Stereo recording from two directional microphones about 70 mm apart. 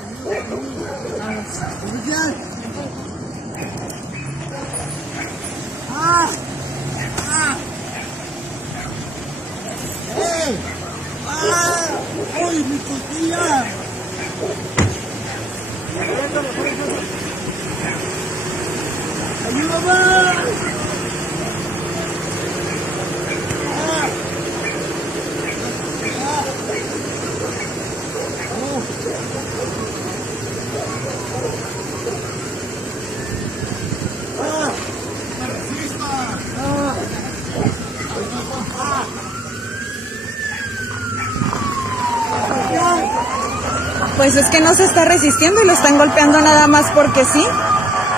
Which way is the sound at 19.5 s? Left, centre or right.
Right.